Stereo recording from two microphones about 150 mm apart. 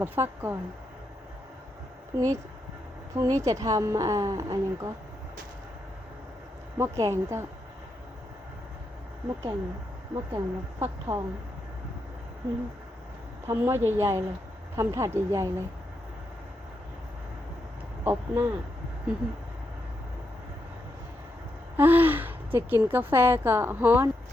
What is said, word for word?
ฟักก่อนพรุ่งนี้พรุ่งนี้จะทำอ่าอะไรก็หม้อแกงเจ้าหม้อแกงหม้อแกงฟักทองทำหม้อใหญ่ๆเลยทำถาดใหญ่ๆเลยอบหน้าจะกินกาแฟก็ฮ้อน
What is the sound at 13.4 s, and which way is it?
Speech, 15° right (ahead or behind).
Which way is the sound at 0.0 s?
15° right (ahead or behind).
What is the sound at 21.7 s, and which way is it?
A woman's voice, 10° right (ahead or behind).